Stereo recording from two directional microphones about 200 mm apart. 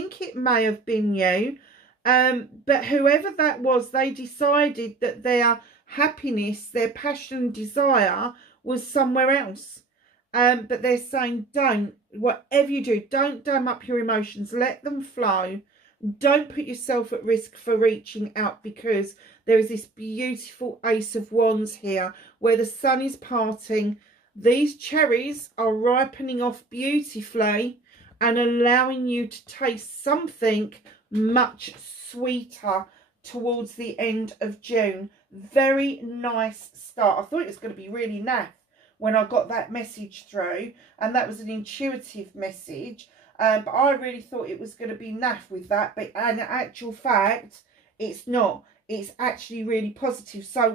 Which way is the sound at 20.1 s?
45° left (ahead or behind).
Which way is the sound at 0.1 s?
50° left (ahead or behind).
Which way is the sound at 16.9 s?
45° left (ahead or behind).